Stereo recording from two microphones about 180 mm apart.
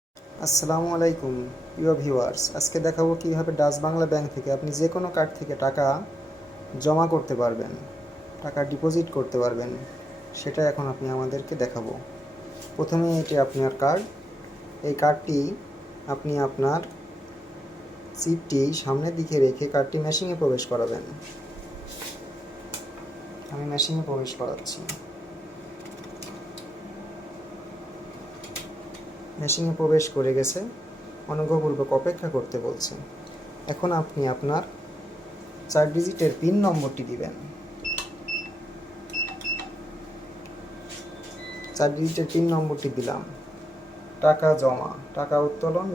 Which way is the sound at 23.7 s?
20° left (ahead or behind).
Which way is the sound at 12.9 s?
20° left (ahead or behind).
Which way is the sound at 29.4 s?
15° left (ahead or behind).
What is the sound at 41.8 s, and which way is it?
Speech, 20° left (ahead or behind).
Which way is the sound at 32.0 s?
15° left (ahead or behind).